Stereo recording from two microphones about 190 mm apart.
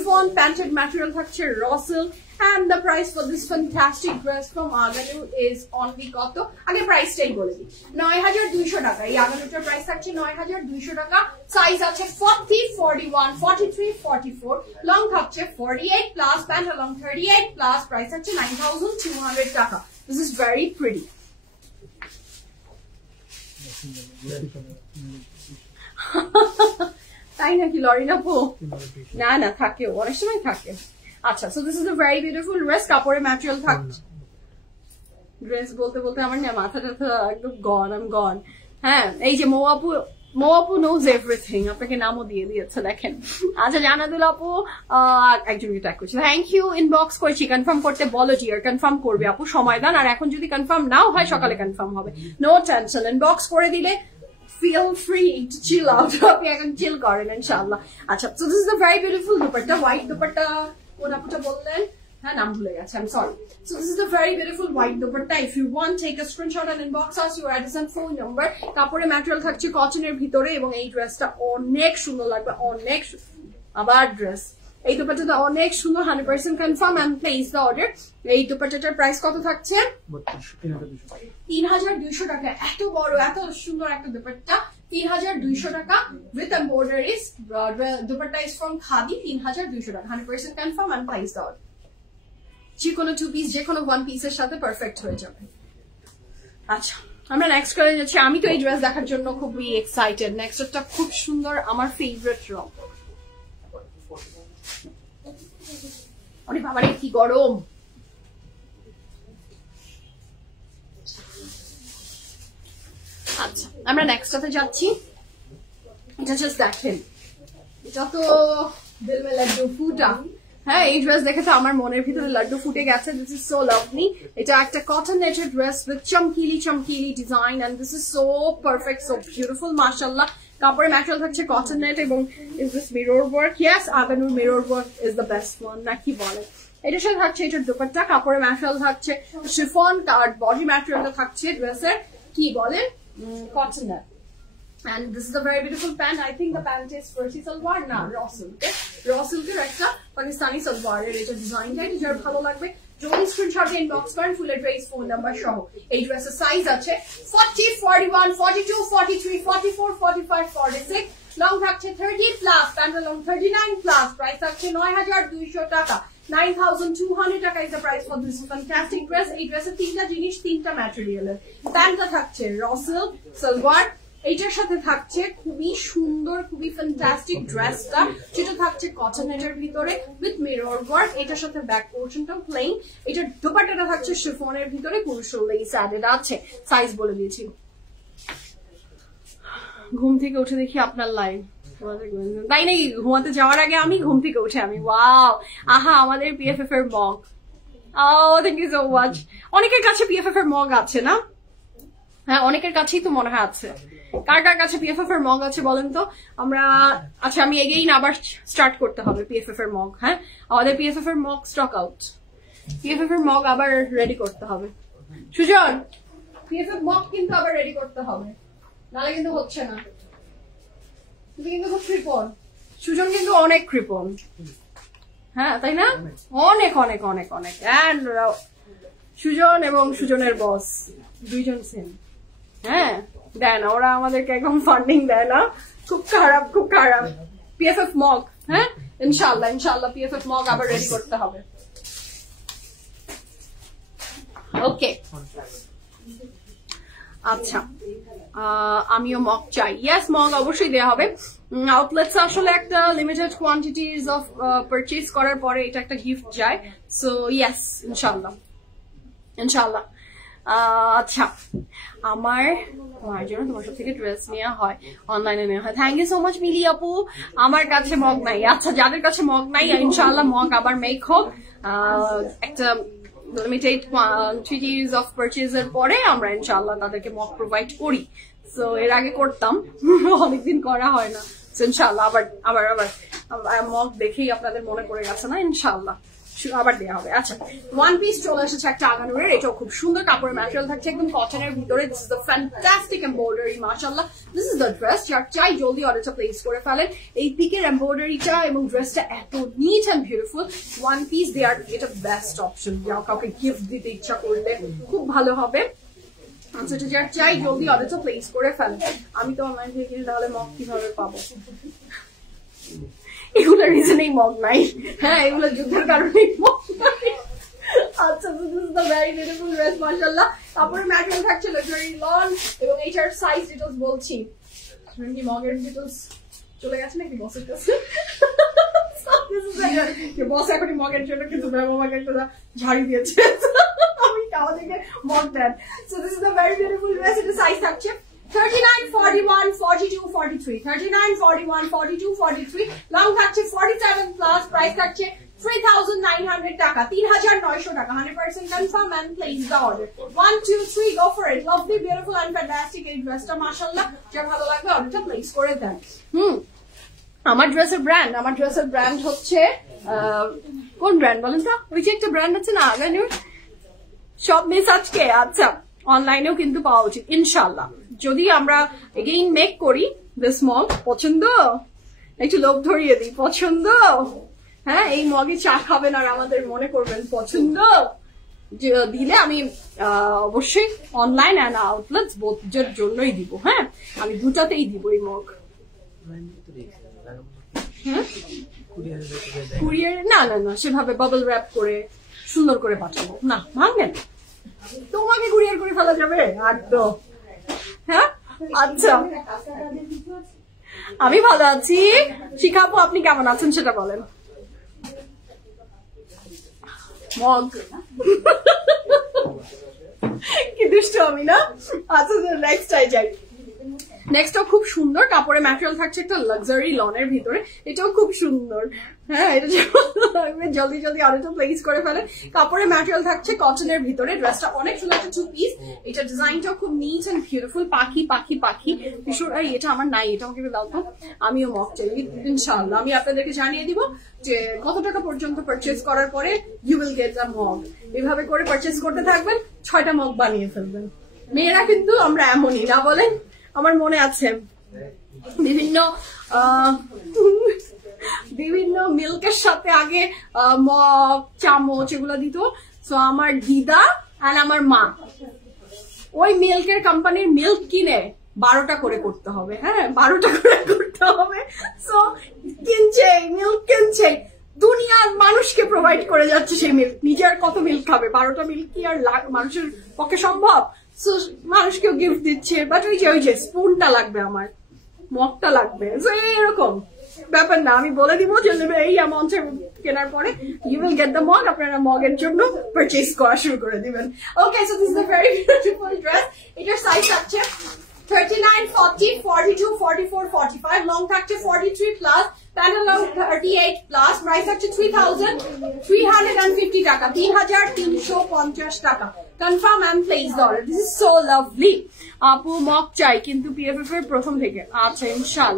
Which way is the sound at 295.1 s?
15° right (ahead or behind).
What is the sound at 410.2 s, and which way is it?
A woman's voice, 5° right (ahead or behind).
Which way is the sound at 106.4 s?
Centre (ahead or behind).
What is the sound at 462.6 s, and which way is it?
Whimper, 15° right (ahead or behind).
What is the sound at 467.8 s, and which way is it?
A woman's voice, 10° right (ahead or behind).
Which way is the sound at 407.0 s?
10° right (ahead or behind).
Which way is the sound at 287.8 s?
15° right (ahead or behind).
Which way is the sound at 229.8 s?
10° right (ahead or behind).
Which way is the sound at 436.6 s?
15° right (ahead or behind).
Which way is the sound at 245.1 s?
Centre (ahead or behind).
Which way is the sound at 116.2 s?
15° right (ahead or behind).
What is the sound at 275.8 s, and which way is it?
A woman's voice, 10° right (ahead or behind).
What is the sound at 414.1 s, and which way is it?
A woman's voice, 10° right (ahead or behind).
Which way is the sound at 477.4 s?
10° right (ahead or behind).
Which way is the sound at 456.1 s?
10° right (ahead or behind).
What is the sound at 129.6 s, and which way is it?
A woman's voice, 15° right (ahead or behind).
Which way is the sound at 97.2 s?
10° right (ahead or behind).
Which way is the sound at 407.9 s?
10° right (ahead or behind).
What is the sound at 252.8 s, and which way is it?
A woman's voice, 10° right (ahead or behind).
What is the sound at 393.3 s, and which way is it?
A woman's voice, 10° right (ahead or behind).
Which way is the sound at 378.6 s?
15° right (ahead or behind).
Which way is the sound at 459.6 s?
15° right (ahead or behind).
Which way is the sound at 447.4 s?
10° right (ahead or behind).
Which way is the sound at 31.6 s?
10° right (ahead or behind).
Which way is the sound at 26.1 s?
15° right (ahead or behind).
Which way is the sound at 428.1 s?
10° right (ahead or behind).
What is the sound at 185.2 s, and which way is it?
A woman's voice, 15° right (ahead or behind).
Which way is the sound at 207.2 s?
10° right (ahead or behind).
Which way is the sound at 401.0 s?
10° right (ahead or behind).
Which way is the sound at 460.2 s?
10° right (ahead or behind).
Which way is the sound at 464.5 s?
15° right (ahead or behind).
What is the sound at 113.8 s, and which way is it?
A woman's voice, 5° right (ahead or behind).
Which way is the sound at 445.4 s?
10° right (ahead or behind).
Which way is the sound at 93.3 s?
15° right (ahead or behind).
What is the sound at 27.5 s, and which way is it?
A man's voice, 10° right (ahead or behind).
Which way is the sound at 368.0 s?
10° right (ahead or behind).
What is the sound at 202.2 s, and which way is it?
A woman's voice, 10° right (ahead or behind).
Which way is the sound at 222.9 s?
10° right (ahead or behind).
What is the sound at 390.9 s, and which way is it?
A woman's voice, 10° right (ahead or behind).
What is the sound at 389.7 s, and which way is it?
A woman's voice, 10° right (ahead or behind).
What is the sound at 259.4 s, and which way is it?
A woman's voice, 10° right (ahead or behind).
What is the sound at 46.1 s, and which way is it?
A woman's voice, 10° right (ahead or behind).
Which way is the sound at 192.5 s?
10° right (ahead or behind).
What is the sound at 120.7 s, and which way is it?
A woman's voice, 15° right (ahead or behind).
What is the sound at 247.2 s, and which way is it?
A woman's voice, 10° right (ahead or behind).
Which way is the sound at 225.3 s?
10° right (ahead or behind).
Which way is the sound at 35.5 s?
15° right (ahead or behind).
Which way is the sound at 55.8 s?
15° right (ahead or behind).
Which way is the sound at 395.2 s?
15° right (ahead or behind).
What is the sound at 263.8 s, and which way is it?
A woman's voice, 10° right (ahead or behind).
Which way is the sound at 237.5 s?
10° right (ahead or behind).